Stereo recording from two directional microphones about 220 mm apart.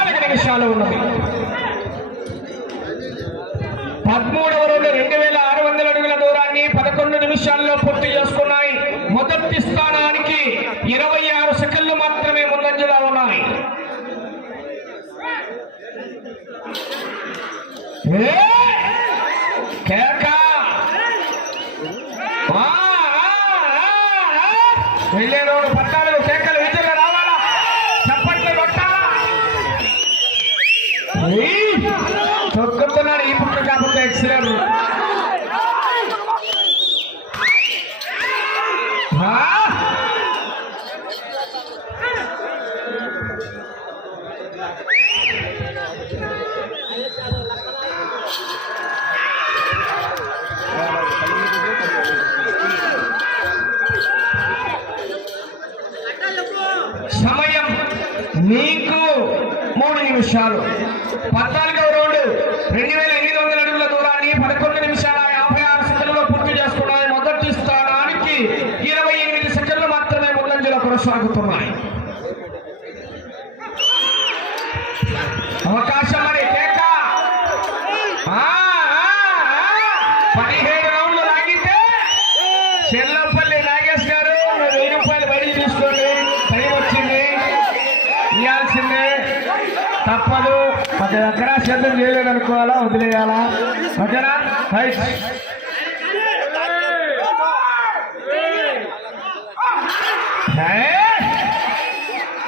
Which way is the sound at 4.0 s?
25° right (ahead or behind).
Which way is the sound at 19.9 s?
25° right (ahead or behind).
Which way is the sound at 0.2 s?
25° right (ahead or behind).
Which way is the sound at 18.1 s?
30° right (ahead or behind).